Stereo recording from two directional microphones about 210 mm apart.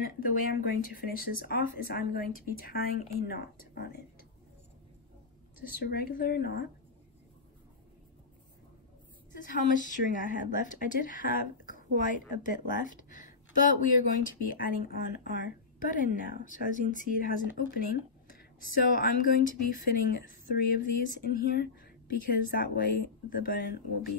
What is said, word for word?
The way I'm going to finish this off is I'm going to be tying a knot on it. Just a regular knot. This is how much string I had left. I did have quite a bit left, but we are going to be adding on our button now. So as you can see, it has an opening. So I'm going to be fitting three of these in here because that way the button will be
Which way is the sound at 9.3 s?
40° left (ahead or behind).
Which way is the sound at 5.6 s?
45° left (ahead or behind).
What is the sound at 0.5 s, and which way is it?
Speech, 45° left (ahead or behind).